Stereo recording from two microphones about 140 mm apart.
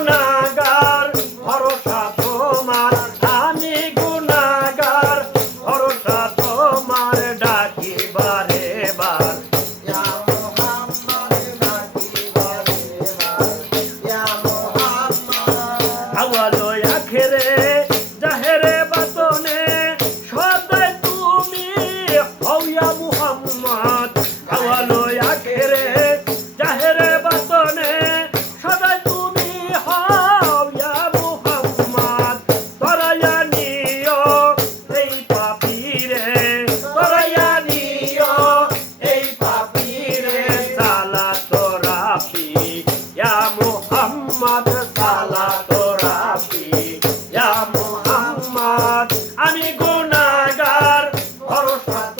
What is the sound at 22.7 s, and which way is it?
Music, 20° left (ahead or behind).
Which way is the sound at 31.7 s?
25° left (ahead or behind).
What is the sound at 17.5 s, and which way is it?
Music, 20° left (ahead or behind).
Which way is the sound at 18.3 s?
5° left (ahead or behind).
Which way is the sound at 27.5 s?
10° left (ahead or behind).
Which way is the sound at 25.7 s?
15° left (ahead or behind).